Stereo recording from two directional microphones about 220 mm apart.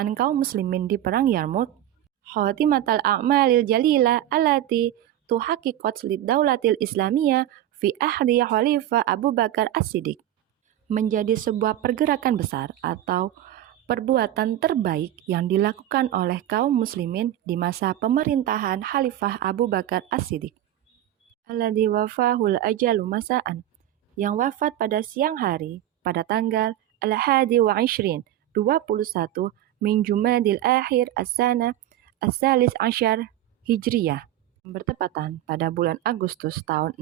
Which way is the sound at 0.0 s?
45° right (ahead or behind).